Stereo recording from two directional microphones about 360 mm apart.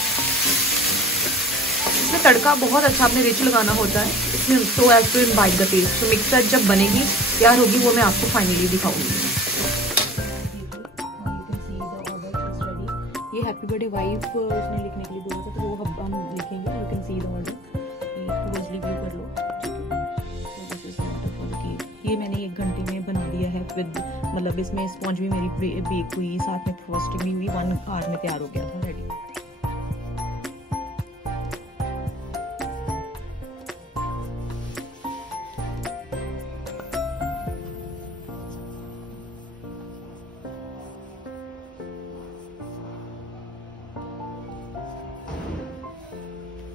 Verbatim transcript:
इसमें तड़का बहुत अच्छा आपने रिच लगाना होता है इसमें, so as to invite the test. तो मिक्स वेज जब बनेगी तैयार होगी वो मैं आपको फाइनली दिखाऊंगी। ये हैप्पी बर्थडे वाइफ उसने लिखने के लिए बोला था, तो वो हम लिखेंगे। You can see the order, closely view कर लो। तो this is the order for the cake. ये मैंने एक घंटे में बना दिया है विद, मतलब इसमें स्पॉन्ज भी मेरी बेक हुई, साथ में फ्रोस्टिंग भी हुई, वन आवर में तैयार हो गया था रेडी।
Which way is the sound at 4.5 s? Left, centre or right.
Centre.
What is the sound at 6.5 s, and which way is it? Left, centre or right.
Speech, centre.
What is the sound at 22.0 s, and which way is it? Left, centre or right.
Music, left.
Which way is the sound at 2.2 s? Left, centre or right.
Centre.